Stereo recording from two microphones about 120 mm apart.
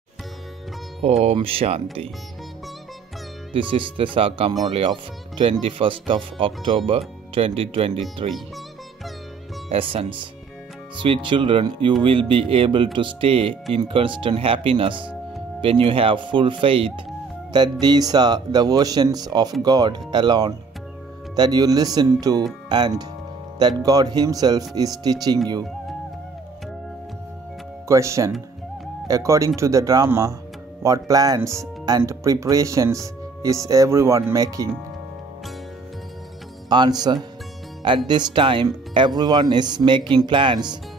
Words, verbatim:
Om Shanti. This is the Sakamoli of twenty-first of October twenty twenty-three. Essence. Sweet children, you will be able to stay in constant happiness when you have full faith that these are the versions of God alone that you listen to and that God Himself is teaching you. Question. According to the drama, what plans and preparations is everyone making? Answer. At this time, everyone is making plans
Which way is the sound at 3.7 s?
45° right (ahead or behind).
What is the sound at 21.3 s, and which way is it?
Speech, 35° right (ahead or behind).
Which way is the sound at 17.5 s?
35° right (ahead or behind).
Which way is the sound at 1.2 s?
55° right (ahead or behind).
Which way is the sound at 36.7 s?
35° right (ahead or behind).